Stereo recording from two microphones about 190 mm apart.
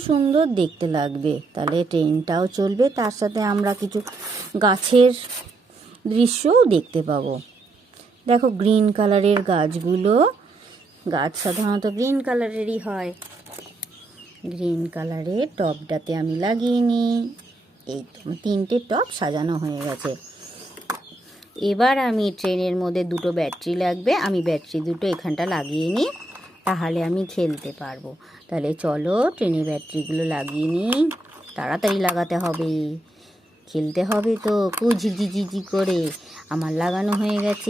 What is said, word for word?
সুন্দর দেখতে লাগবে। তাহলে ট্রেনটাও চলবে, তার সাথে আমরা কিছু গাছের দৃশ্যও দেখতে পাবো। দেখো গ্রিন কালারের গাছগুলো, গাছ সাধারণত গ্রিন কালারেরই হয়। গ্রিন কালারের টবটাতে আমি লাগিয়ে নিই। এই তো তিনটে টব সাজানো হয়ে গেছে। এবার আমি ট্রেনের মধ্যে দুটো ব্যাটারি লাগবে, আমি ব্যাটারি দুটো এখানটা লাগিয়ে নিই, তাহলে আমি খেলতে পারবো। তাহলে চলো ট্রেনের ব্যাটারিগুলো লাগিয়ে নিই, তাড়াতাড়ি লাগাতে হবে, খেলতে হবে তো কু ঝিঝিঝিঝি করে। আমার লাগানো হয়ে গেছে।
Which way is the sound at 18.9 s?
25° right (ahead or behind).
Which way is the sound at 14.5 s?
5° right (ahead or behind).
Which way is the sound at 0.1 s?
30° right (ahead or behind).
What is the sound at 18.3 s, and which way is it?
A woman's voice, 25° right (ahead or behind).